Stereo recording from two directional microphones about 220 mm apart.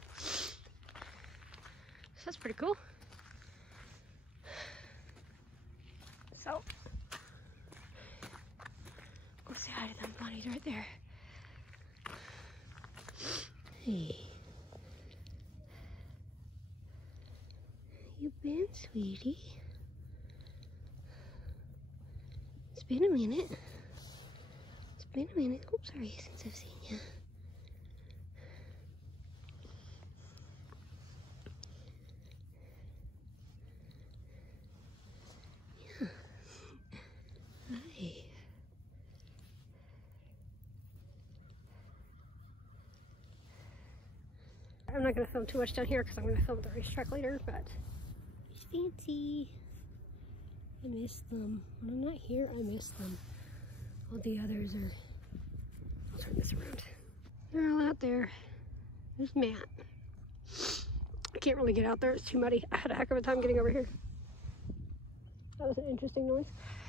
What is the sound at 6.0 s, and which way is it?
Dog, 10° left (ahead or behind).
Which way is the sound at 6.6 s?
Centre (ahead or behind).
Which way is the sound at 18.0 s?
5° left (ahead or behind).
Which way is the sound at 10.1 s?
5° left (ahead or behind).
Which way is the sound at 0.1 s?
5° right (ahead or behind).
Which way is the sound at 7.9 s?
5° left (ahead or behind).